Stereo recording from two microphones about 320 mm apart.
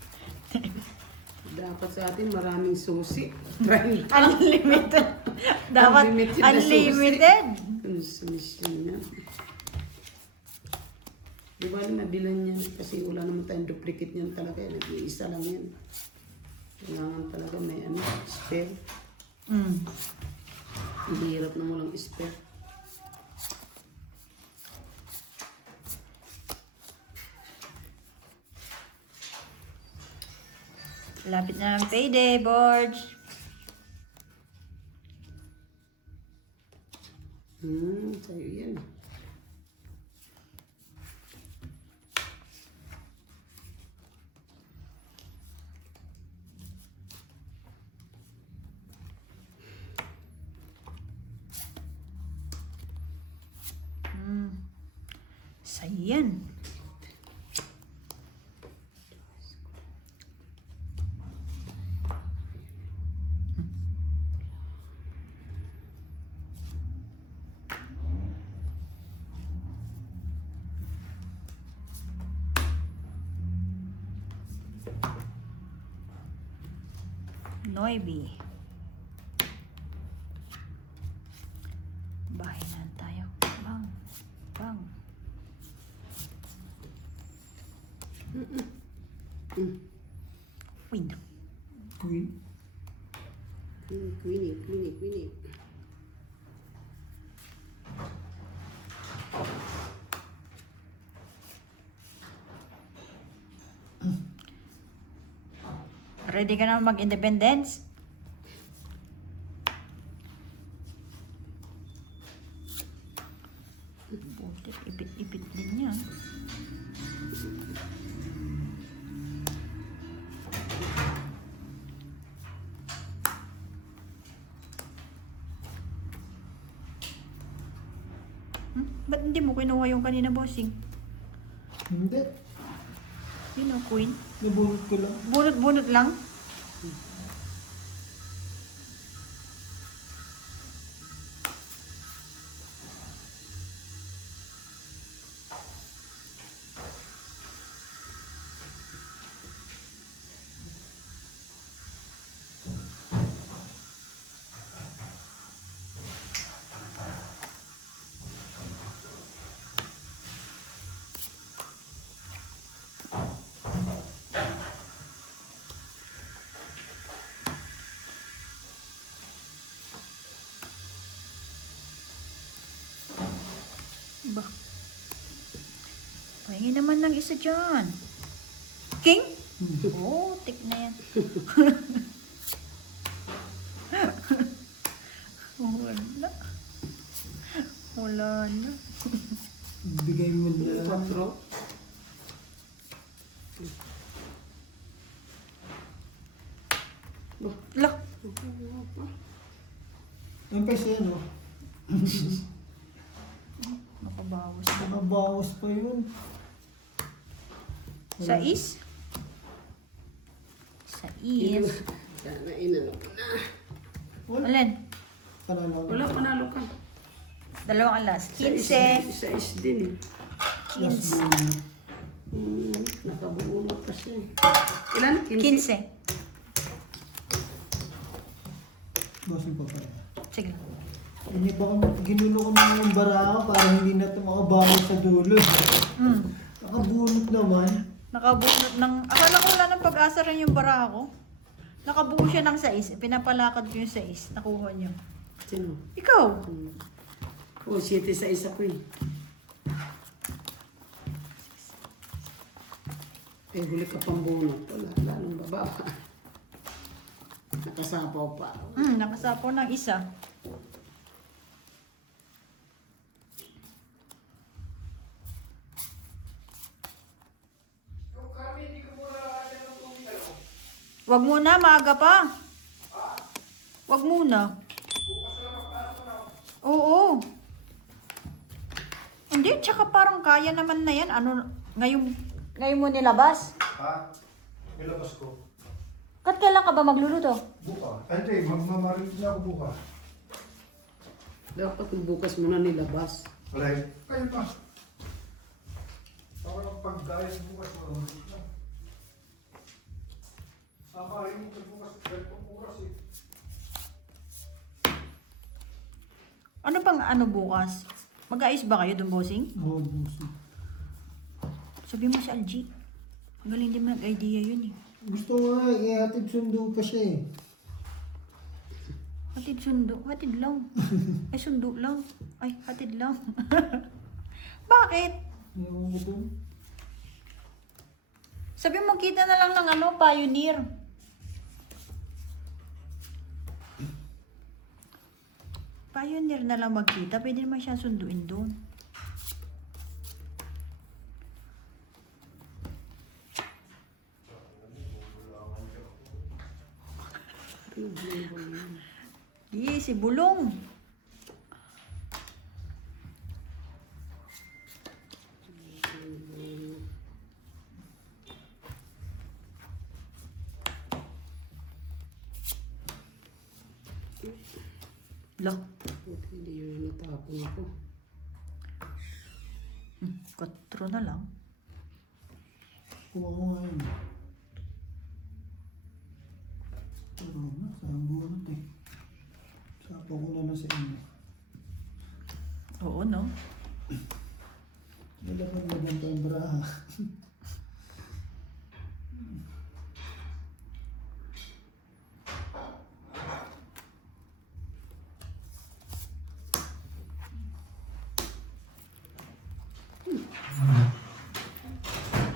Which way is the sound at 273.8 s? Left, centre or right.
Right.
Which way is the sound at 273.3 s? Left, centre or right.
Centre.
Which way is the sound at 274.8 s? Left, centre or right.
Centre.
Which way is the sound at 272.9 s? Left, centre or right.
Centre.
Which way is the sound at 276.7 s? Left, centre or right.
Right.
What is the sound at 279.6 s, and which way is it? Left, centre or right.
A woman's voice, right.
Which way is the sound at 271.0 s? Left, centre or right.
Right.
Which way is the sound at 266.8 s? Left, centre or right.
Centre.